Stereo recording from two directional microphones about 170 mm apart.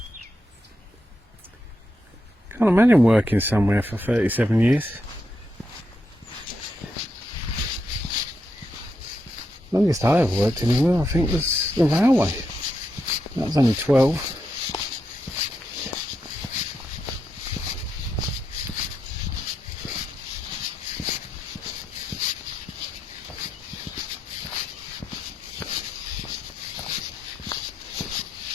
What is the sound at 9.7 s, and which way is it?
Speech, 20° right (ahead or behind).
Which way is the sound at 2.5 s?
15° right (ahead or behind).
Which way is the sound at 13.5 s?
20° right (ahead or behind).